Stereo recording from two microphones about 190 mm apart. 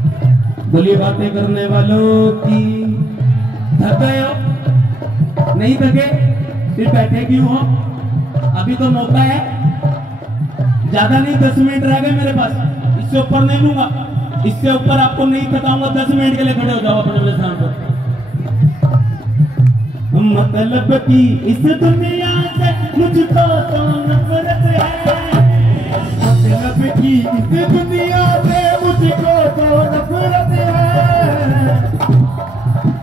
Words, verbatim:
बोलिए बातें करने वालों की। थक गए हो? नहीं थके? फिर बैठे क्यों हो? अभी तो मौका है, ज्यादा नहीं, दस मिनट रह गए मेरे पास, इससे ऊपर नहीं लूंगा, इससे ऊपर आपको नहीं थकाऊंगा। दस मिनट के लिए खड़े हो जाओ अपने अपने स्थान पर। मतलब की इस दुनिया से मुझको तो नफरत है, मतलब की इस दुनिया से मुझको तो नफरत है।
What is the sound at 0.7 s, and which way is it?
Music, 45° right (ahead or behind).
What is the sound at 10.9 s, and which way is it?
Music, 45° right (ahead or behind).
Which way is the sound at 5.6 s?
50° right (ahead or behind).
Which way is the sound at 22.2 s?
40° right (ahead or behind).